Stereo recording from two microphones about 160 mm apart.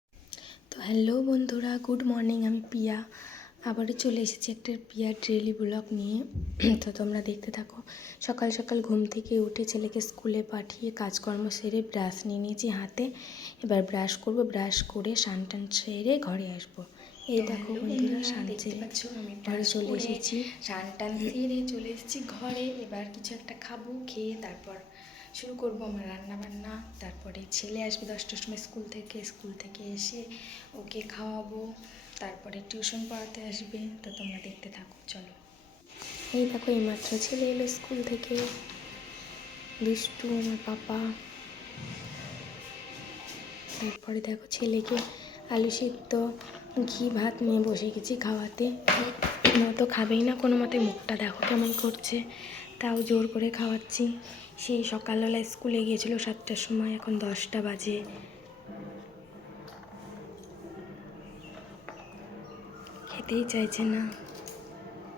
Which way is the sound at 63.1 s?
20° left (ahead or behind).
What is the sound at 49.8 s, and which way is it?
Speech, 15° left (ahead or behind).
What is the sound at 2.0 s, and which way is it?
A woman's voice, 15° left (ahead or behind).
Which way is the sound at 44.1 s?
25° left (ahead or behind).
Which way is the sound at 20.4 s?
5° left (ahead or behind).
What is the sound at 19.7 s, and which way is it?
Speech, 25° left (ahead or behind).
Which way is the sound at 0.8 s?
30° left (ahead or behind).